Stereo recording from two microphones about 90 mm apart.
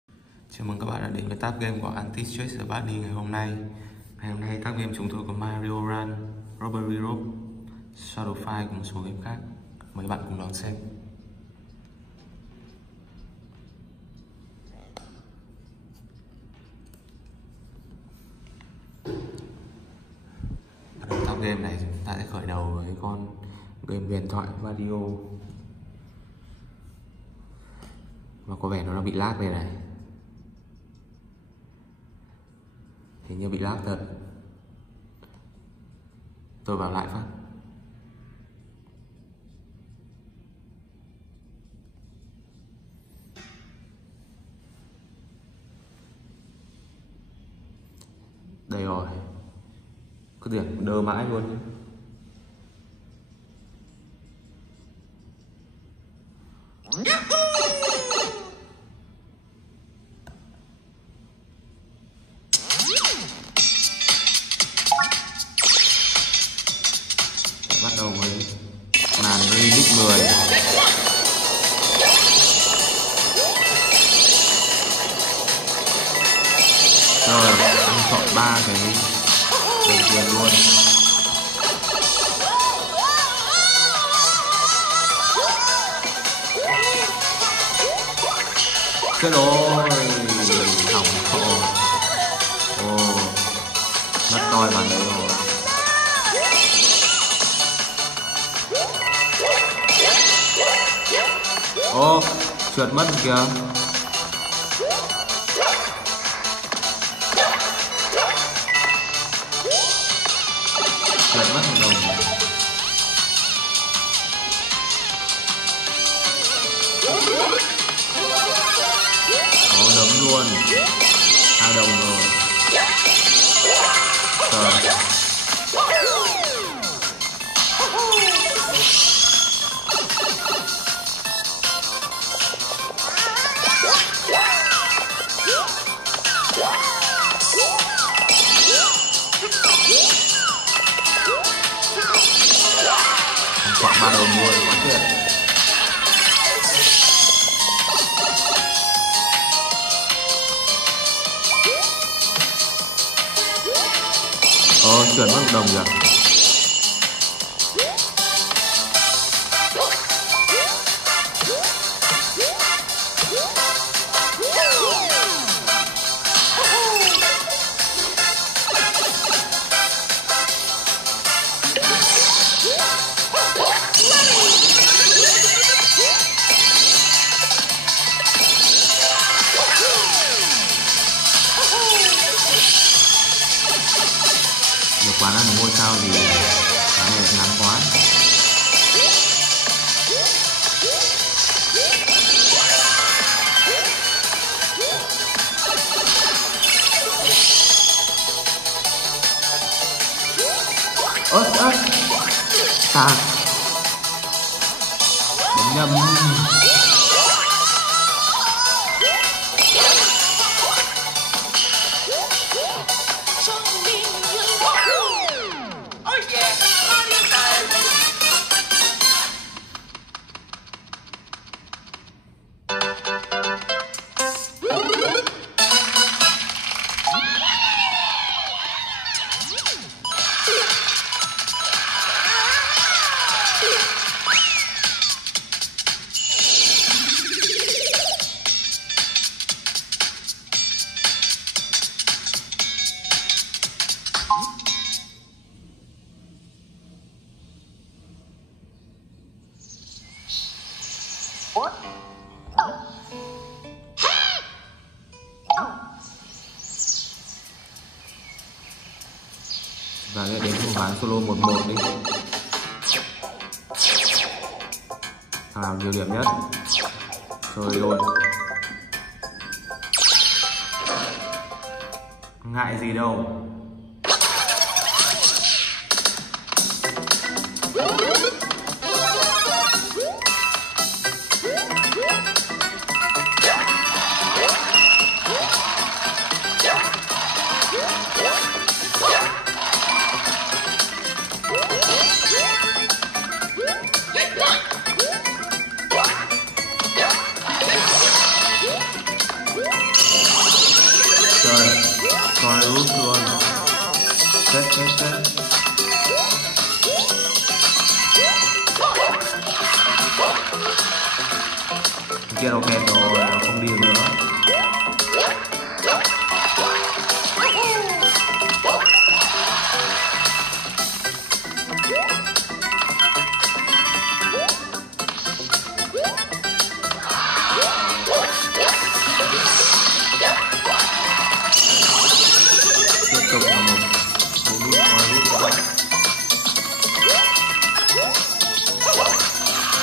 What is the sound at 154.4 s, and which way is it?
Music, 15° right (ahead or behind).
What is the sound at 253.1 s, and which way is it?
Music, 30° right (ahead or behind).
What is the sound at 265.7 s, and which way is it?
Speech, 30° right (ahead or behind).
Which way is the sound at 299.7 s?
15° right (ahead or behind).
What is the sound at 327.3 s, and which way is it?
Music, 15° right (ahead or behind).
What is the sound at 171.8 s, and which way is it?
Music, 15° right (ahead or behind).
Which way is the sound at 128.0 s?
20° right (ahead or behind).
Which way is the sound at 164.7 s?
20° right (ahead or behind).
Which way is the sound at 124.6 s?
25° right (ahead or behind).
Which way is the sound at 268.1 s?
15° right (ahead or behind).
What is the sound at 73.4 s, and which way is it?
Music, 25° right (ahead or behind).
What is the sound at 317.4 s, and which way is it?
Music, 20° right (ahead or behind).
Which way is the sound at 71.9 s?
20° right (ahead or behind).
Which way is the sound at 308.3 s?
20° right (ahead or behind).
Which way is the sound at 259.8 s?
25° right (ahead or behind).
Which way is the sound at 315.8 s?
15° right (ahead or behind).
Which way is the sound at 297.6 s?
15° right (ahead or behind).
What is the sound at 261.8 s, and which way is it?
Music, 20° right (ahead or behind).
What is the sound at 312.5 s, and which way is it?
Music, 20° right (ahead or behind).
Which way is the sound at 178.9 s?
10° right (ahead or behind).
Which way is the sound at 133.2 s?
20° right (ahead or behind).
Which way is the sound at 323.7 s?
15° right (ahead or behind).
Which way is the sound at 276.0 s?
15° right (ahead or behind).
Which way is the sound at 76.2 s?
20° right (ahead or behind).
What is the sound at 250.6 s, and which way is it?
Music, 25° right (ahead or behind).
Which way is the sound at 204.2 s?
20° right (ahead or behind).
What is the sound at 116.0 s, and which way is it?
Music, 20° right (ahead or behind).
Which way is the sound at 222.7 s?
15° right (ahead or behind).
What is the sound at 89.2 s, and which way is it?
Music, 20° right (ahead or behind).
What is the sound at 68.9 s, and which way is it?
Music, 25° right (ahead or behind).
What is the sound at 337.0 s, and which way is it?
Music, 15° right (ahead or behind).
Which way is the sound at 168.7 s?
25° right (ahead or behind).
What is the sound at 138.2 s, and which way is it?
Music, 20° right (ahead or behind).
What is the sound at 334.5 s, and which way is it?
Jingle, 15° right (ahead or behind).